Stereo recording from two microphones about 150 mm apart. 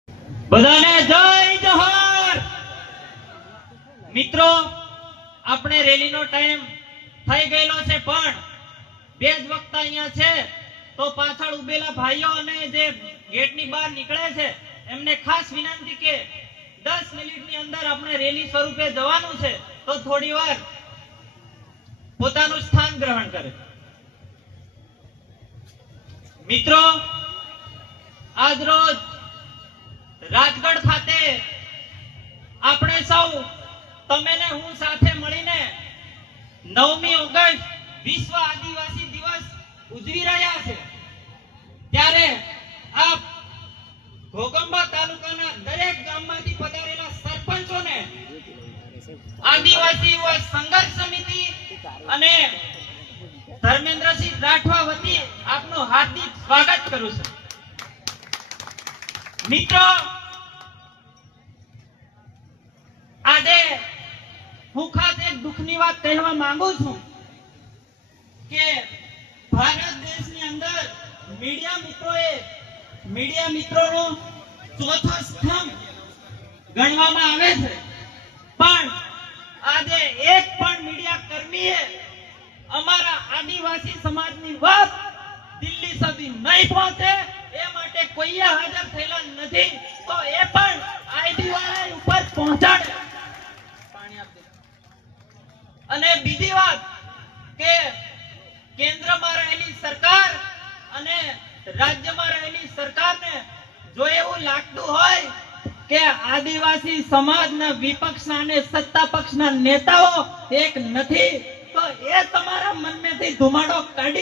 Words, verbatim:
બધાને જય જોહર। મિત્રો આપણે રેલીનો ટાઈમ થઈ ગયેલો છે, પણ બે જ વખત અહીંયા છે, તો પાછળ ઉભેલા ભાઈઓ અને જે ગેટની બહાર નીકળે છે એમને ખાસ વિનંતી કે દસ મિનિટની અંદર આપણે રેલી સ્વરૂપે જવાનું છે, તો થોડી વાર પોતાનું સ્થાન ગ્રહણ કરે। મિત્રો આજ રોજ રાજગઢ ખાતે આપણે સૌ તમે ને હું સાથે મળીને નવમી ઓગસ્ટ વિશ્વ આદિવાસી દિવસ ઉજવી રહ્યા છે। ત્યારે આપ ઘોગંબા તાલુકાના દરેક ગામમાંથી પધારેલા સરપંચોને આદિવાસી યુવા સંઘર્ષ સમિતિ અને ધર્મેન્દ્રસિંહ રાઠવા વતી આપનું હાર્દિક સ્વાગત કરું છું। મિત્રો આજે હું ખાસ એક દુઃખની વાત કહેવા માંગુ છું કે ભારત દેશની અંદર મીડિયા મિત્રોએ મીડિયા મિત્રોનો ચોથો સ્તંભ ગણવામાં આવે છે, પણ આજે એક પણ મીડિયા કર્મીએ અમારા આદિવાસી સમાજની વાત દિલ્હી સુધી નહીં પહોંચે એ માટે કોઈએ હાજર થયેલા નથી, તો એ પણ આઈડીવાળા ઉપર પહોંચાડે। અને બીજી વાત કે કેન્દ્રમાં રહેલી સરકાર અને રાજ્યમાં રહેલી સરકારને જો એવું લાગતું હોય કે આદિવાસી સમાજના વિપક્ષના અને સત્તા પક્ષના નેતાઓ એક નથી, તો એ તમારા મનમાંથી ધુમાડો કાઢી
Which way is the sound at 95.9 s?
25° right (ahead or behind).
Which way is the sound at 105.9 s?
30° right (ahead or behind).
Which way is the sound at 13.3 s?
40° right (ahead or behind).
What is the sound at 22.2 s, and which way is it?
A man's voice, 40° right (ahead or behind).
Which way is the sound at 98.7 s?
30° right (ahead or behind).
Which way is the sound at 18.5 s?
40° right (ahead or behind).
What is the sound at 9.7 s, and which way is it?
A man's voice, 40° right (ahead or behind).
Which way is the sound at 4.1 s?
40° right (ahead or behind).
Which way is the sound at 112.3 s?
30° right (ahead or behind).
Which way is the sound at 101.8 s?
30° right (ahead or behind).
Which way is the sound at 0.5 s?
40° right (ahead or behind).